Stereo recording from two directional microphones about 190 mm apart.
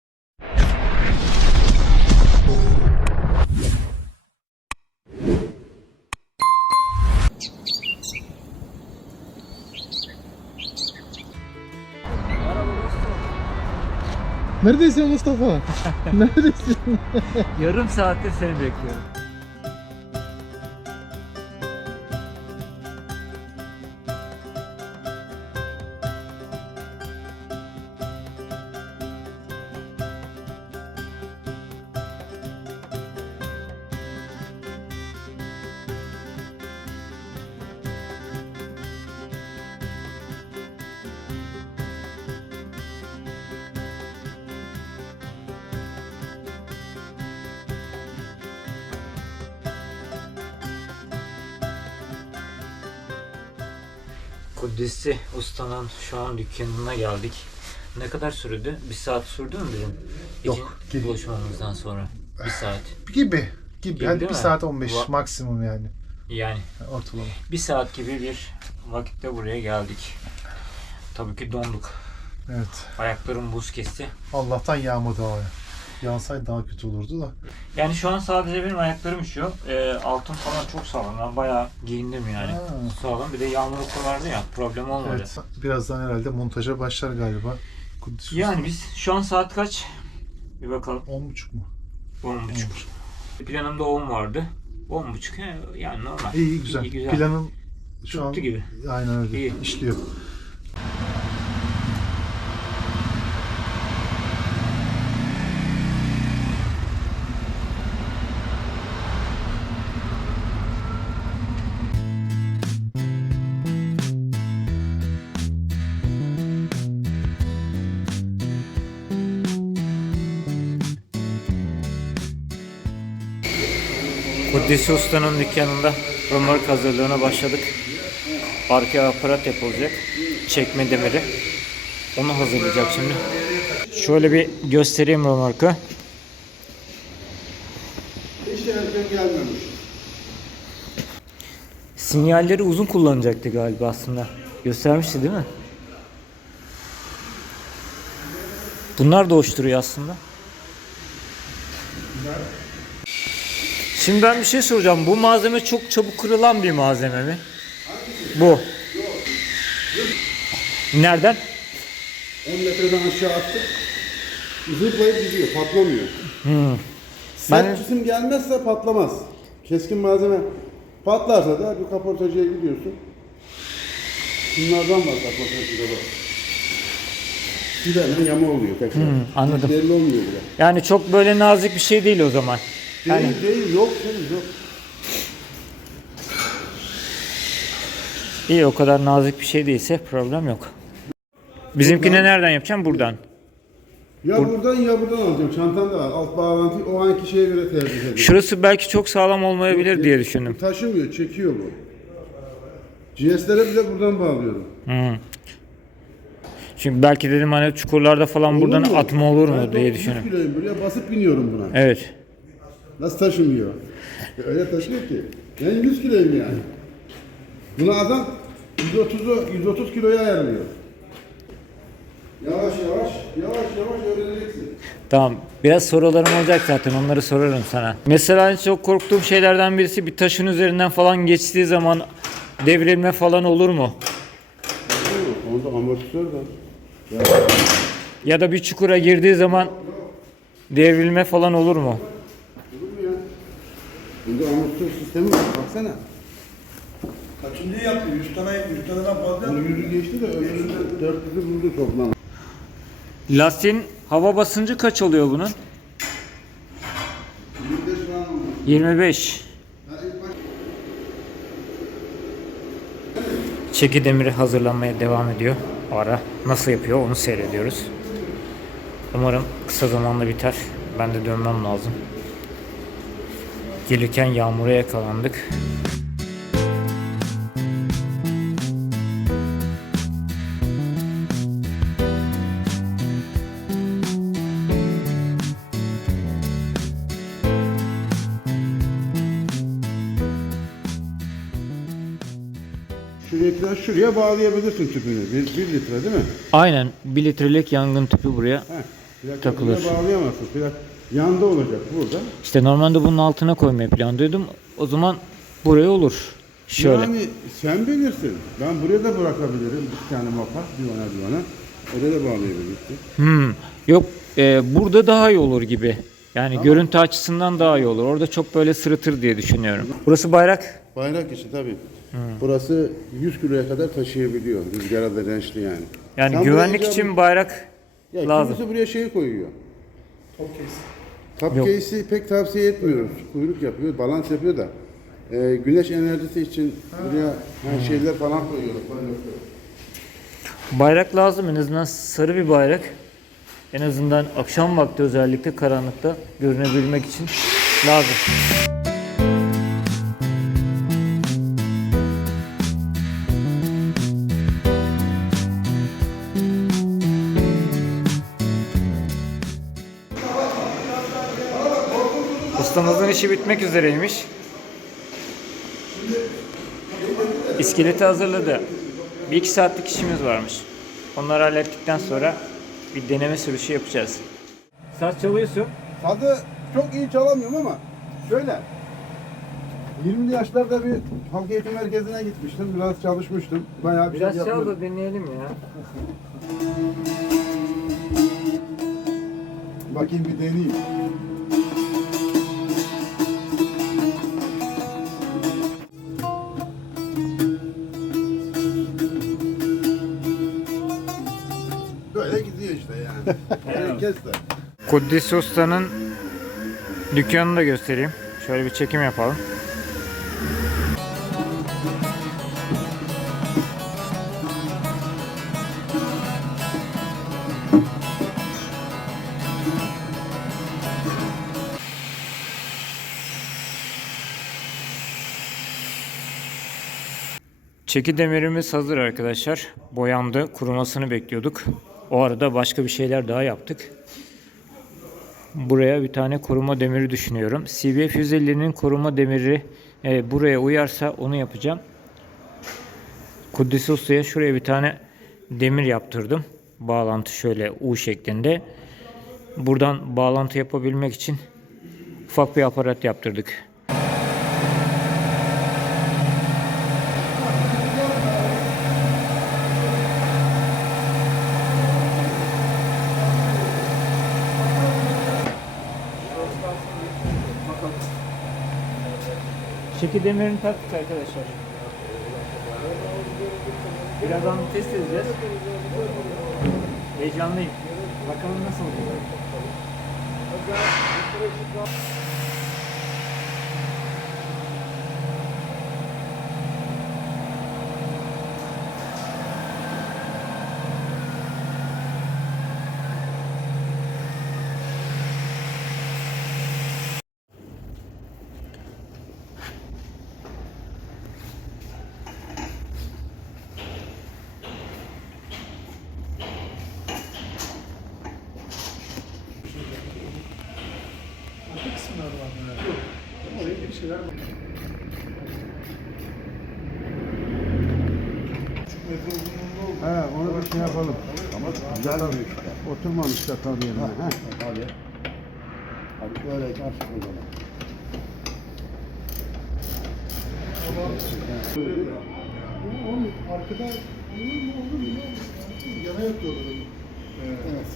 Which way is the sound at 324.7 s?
10° right (ahead or behind).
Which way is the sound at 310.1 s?
25° right (ahead or behind).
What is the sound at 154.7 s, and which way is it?
Speech, 5° left (ahead or behind).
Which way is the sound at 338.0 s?
25° right (ahead or behind).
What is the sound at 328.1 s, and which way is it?
A man's voice, centre (ahead or behind).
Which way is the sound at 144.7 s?
15° right (ahead or behind).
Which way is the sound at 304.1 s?
25° right (ahead or behind).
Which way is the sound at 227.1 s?
10° right (ahead or behind).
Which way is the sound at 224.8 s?
15° right (ahead or behind).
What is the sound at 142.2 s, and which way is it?
Speech, 5° right (ahead or behind).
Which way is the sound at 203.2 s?
5° right (ahead or behind).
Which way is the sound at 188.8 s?
10° right (ahead or behind).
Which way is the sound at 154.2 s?
10° right (ahead or behind).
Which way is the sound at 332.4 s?
10° left (ahead or behind).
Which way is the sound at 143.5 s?
Centre (ahead or behind).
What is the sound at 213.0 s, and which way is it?
A man's voice, 40° left (ahead or behind).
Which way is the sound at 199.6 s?
10° left (ahead or behind).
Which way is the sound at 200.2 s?
5° right (ahead or behind).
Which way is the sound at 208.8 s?
5° left (ahead or behind).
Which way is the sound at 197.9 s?
15° right (ahead or behind).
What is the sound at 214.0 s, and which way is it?
A man's voice, centre (ahead or behind).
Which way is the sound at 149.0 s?
10° right (ahead or behind).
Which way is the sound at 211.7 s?
10° right (ahead or behind).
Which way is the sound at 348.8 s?
Centre (ahead or behind).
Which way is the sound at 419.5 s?
Centre (ahead or behind).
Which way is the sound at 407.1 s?
5° left (ahead or behind).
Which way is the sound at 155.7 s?
15° left (ahead or behind).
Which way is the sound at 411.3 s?
Centre (ahead or behind).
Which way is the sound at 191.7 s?
10° right (ahead or behind).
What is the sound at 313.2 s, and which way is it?
A man's voice, 20° right (ahead or behind).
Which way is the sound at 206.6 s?
10° right (ahead or behind).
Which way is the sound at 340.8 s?
5° left (ahead or behind).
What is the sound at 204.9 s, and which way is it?
A man's voice, 10° right (ahead or behind).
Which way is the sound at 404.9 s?
5° left (ahead or behind).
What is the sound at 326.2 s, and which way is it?
Speech, 5° right (ahead or behind).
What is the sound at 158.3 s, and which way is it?
Speech, 20° left (ahead or behind).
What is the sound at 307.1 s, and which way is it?
A man's voice, 55° right (ahead or behind).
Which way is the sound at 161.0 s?
15° right (ahead or behind).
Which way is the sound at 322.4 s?
45° right (ahead or behind).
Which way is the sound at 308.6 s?
40° right (ahead or behind).